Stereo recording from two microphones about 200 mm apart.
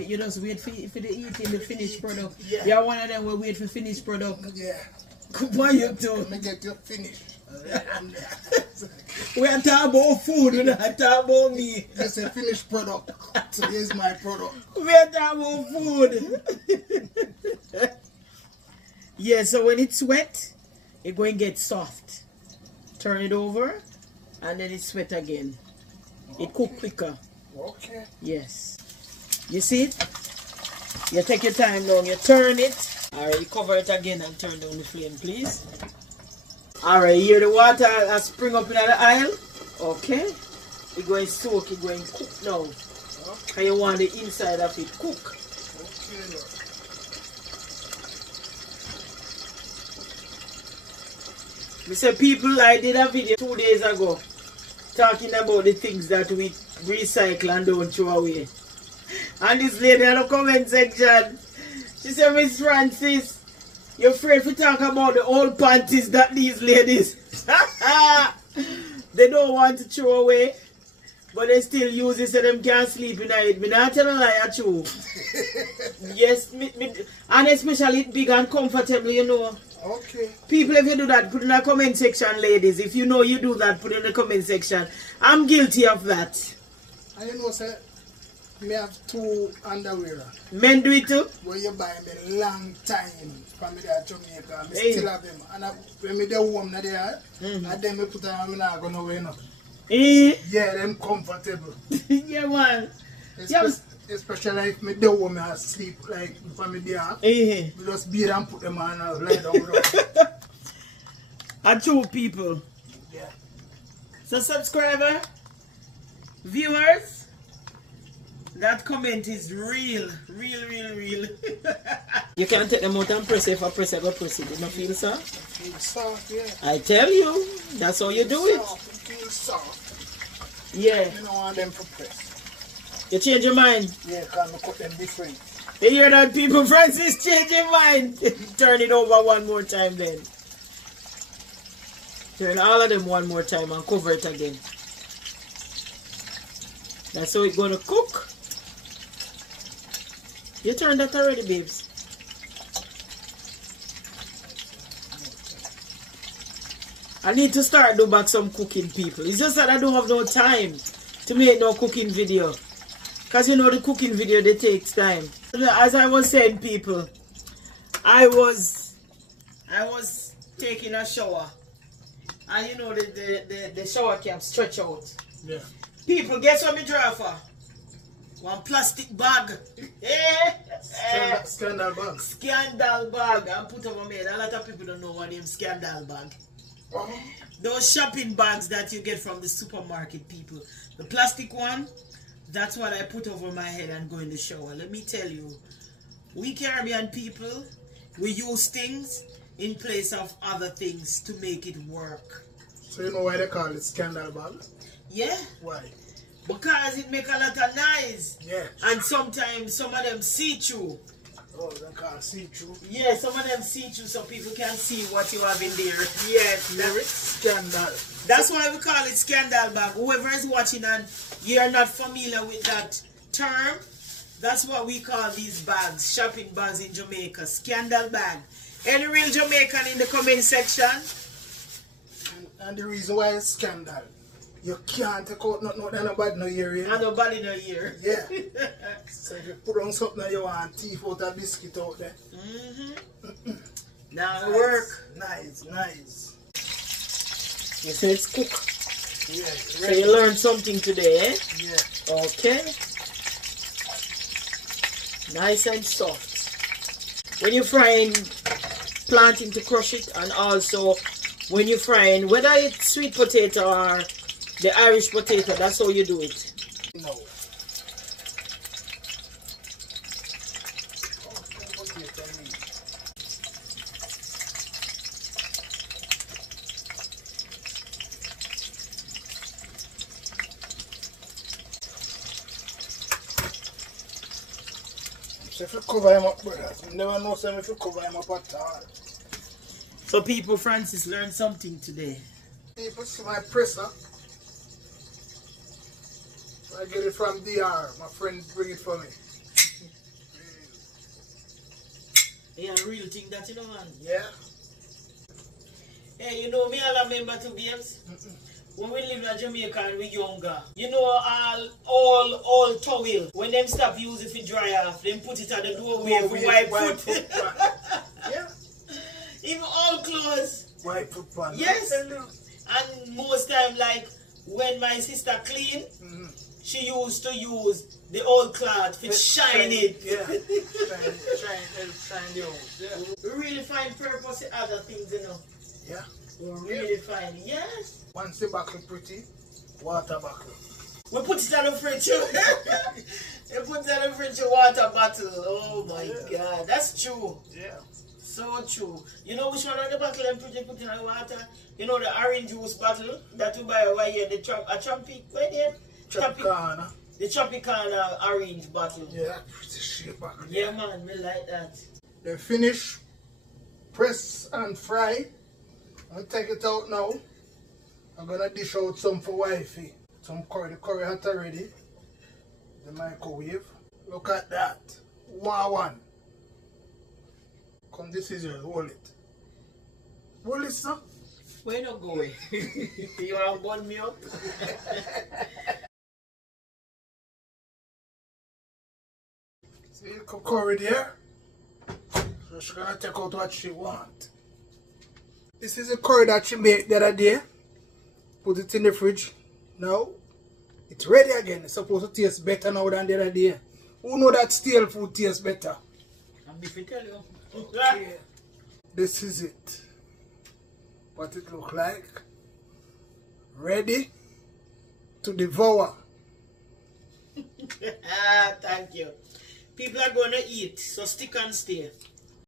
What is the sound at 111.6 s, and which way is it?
Speech, 35° left (ahead or behind).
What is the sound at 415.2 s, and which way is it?
Speech, 10° left (ahead or behind).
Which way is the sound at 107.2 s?
35° left (ahead or behind).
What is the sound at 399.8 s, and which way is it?
Speech, 10° left (ahead or behind).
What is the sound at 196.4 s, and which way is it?
Speech, 60° left (ahead or behind).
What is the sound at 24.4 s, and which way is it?
Speech, 40° left (ahead or behind).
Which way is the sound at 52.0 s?
15° left (ahead or behind).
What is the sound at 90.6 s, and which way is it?
Speech, 20° left (ahead or behind).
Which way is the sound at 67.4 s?
20° left (ahead or behind).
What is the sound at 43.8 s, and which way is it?
Speech, 15° left (ahead or behind).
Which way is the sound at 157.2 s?
25° left (ahead or behind).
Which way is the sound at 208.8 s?
60° left (ahead or behind).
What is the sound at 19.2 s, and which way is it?
Speech, 40° left (ahead or behind).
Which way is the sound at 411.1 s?
10° left (ahead or behind).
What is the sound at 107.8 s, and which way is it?
Speech, 10° left (ahead or behind).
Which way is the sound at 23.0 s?
40° left (ahead or behind).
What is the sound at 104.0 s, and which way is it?
Speech, 5° left (ahead or behind).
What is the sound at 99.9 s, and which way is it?
Speech, 35° left (ahead or behind).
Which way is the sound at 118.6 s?
55° left (ahead or behind).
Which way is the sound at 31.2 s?
40° left (ahead or behind).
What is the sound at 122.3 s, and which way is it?
A man's voice, 25° left (ahead or behind).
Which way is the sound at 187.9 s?
55° left (ahead or behind).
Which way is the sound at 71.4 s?
20° left (ahead or behind).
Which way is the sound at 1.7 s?
50° left (ahead or behind).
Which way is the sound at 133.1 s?
30° left (ahead or behind).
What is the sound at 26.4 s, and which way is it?
Speech, 35° left (ahead or behind).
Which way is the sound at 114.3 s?
55° left (ahead or behind).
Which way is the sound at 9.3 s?
45° left (ahead or behind).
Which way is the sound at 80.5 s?
20° left (ahead or behind).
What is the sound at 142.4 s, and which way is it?
Speech, 25° left (ahead or behind).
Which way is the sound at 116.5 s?
55° left (ahead or behind).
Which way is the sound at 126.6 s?
30° left (ahead or behind).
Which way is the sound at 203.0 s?
10° left (ahead or behind).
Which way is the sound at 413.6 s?
5° left (ahead or behind).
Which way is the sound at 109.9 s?
35° left (ahead or behind).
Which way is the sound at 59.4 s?
15° left (ahead or behind).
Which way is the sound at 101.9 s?
40° left (ahead or behind).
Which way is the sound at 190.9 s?
55° left (ahead or behind).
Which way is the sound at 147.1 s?
30° left (ahead or behind).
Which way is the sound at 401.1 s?
15° left (ahead or behind).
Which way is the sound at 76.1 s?
20° left (ahead or behind).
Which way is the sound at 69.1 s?
20° left (ahead or behind).